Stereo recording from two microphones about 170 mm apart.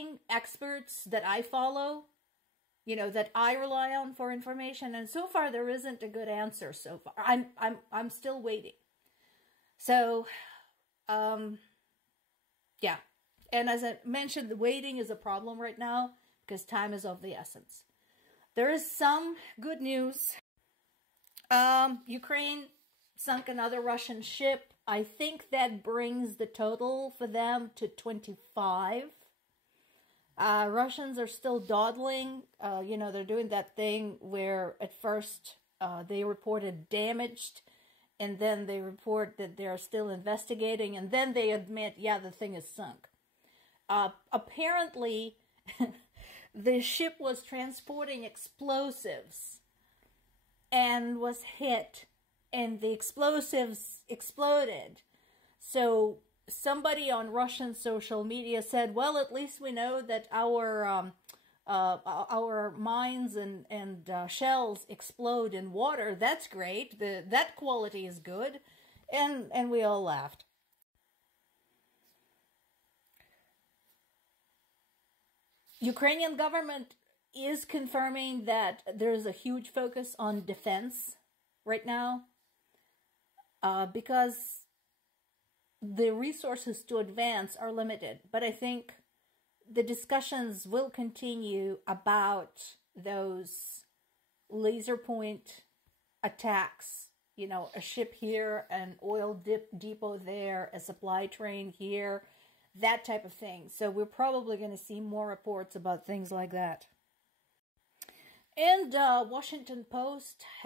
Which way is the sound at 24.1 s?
30° right (ahead or behind).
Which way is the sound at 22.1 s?
35° right (ahead or behind).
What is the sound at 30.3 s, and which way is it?
Speech, 30° right (ahead or behind).